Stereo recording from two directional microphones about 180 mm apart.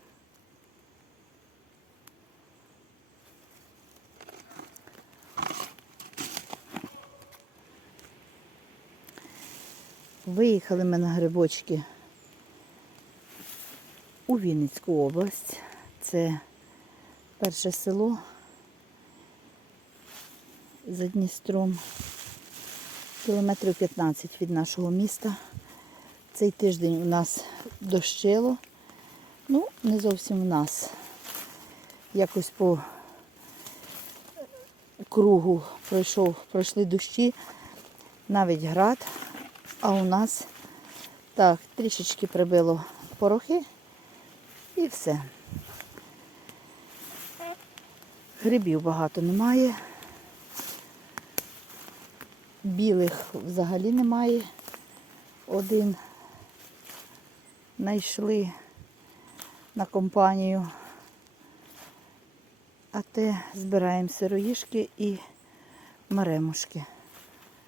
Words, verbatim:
Виїхали ми на грибочки у Вінницьку область. Це перше село за Дністром. Кілометрів п'ятнадцять від нашого міста. Цей тиждень у нас дощило. Ну, не зовсім у нас. Якось по кругу пройшов, пройшли дощі, навіть град. А у нас так, трішечки прибило порохи і все. Грибів багато немає. Білих взагалі немає. Один знайшли на компанію. А те збираємо сироїшки і маремушки.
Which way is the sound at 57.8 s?
10° right (ahead or behind).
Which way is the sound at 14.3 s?
10° right (ahead or behind).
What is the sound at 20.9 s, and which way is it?
Speech, 30° right (ahead or behind).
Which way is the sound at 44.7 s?
15° right (ahead or behind).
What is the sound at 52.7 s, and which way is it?
Speech, 20° right (ahead or behind).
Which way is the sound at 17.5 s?
15° right (ahead or behind).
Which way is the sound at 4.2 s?
60° right (ahead or behind).